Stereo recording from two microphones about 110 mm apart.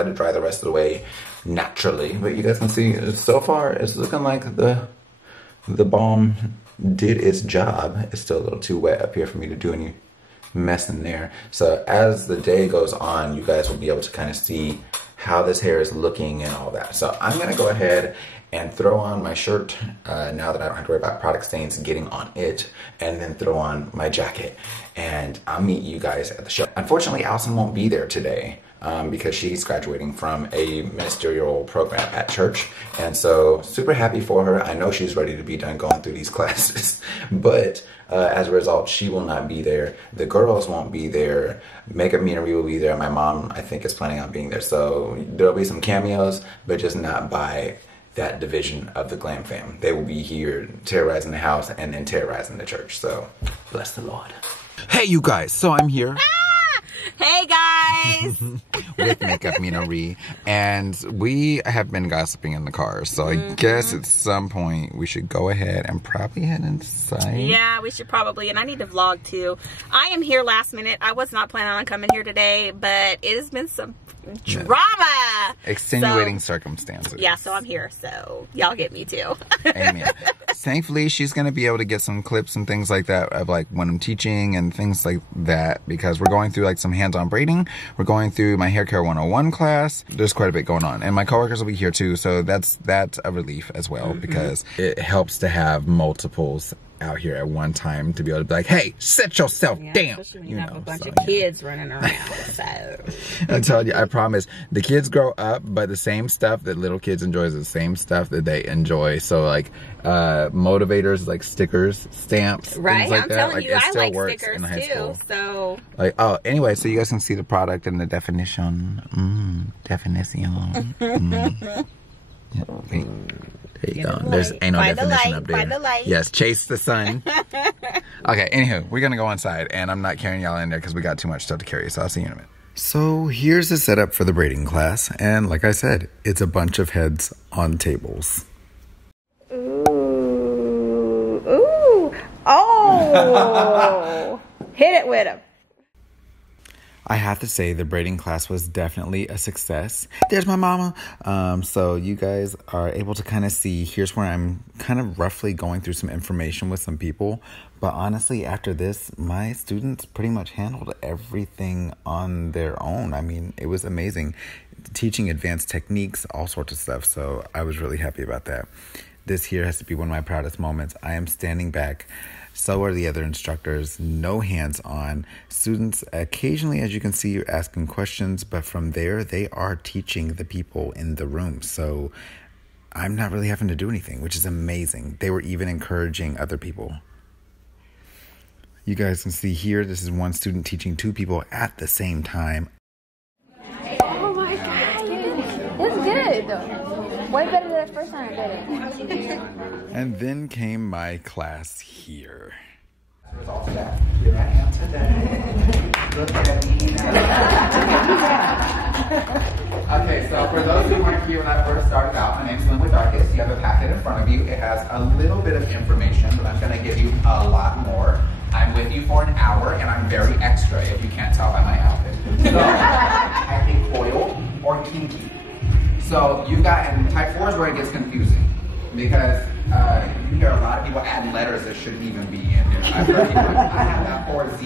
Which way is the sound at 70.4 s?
15° right (ahead or behind).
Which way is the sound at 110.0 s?
15° right (ahead or behind).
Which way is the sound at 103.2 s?
15° left (ahead or behind).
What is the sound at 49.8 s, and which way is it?
Speech, 10° right (ahead or behind).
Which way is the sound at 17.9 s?
15° right (ahead or behind).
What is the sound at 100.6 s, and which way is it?
Speech, 20° right (ahead or behind).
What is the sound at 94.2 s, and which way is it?
Speech, 5° left (ahead or behind).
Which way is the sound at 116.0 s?
5° left (ahead or behind).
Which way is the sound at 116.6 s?
5° right (ahead or behind).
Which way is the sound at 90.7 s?
15° left (ahead or behind).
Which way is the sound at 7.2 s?
5° right (ahead or behind).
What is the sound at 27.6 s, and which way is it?
Speech, 5° right (ahead or behind).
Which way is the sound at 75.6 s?
15° left (ahead or behind).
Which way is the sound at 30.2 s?
15° right (ahead or behind).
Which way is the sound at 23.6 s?
15° right (ahead or behind).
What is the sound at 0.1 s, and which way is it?
Speech, 5° right (ahead or behind).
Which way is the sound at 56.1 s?
15° right (ahead or behind).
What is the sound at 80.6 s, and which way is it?
Speech, 5° left (ahead or behind).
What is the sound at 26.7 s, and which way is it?
Speech, 10° right (ahead or behind).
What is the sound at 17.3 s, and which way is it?
Speech, 15° left (ahead or behind).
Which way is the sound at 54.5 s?
10° left (ahead or behind).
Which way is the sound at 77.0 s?
20° right (ahead or behind).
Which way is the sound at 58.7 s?
15° right (ahead or behind).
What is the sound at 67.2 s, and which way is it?
Speech, 15° right (ahead or behind).